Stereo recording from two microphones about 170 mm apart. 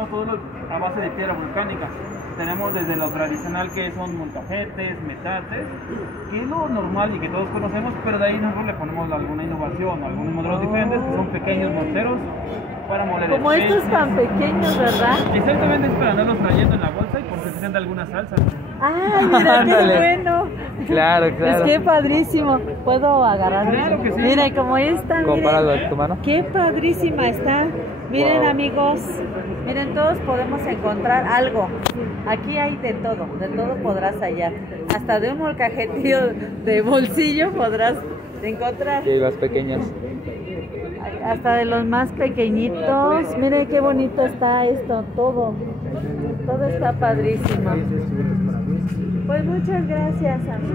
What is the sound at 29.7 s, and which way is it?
Speech, 20° right (ahead or behind).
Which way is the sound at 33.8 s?
20° right (ahead or behind).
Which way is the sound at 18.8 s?
20° right (ahead or behind).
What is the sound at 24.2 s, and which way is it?
Speech, 20° right (ahead or behind).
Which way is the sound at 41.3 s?
15° right (ahead or behind).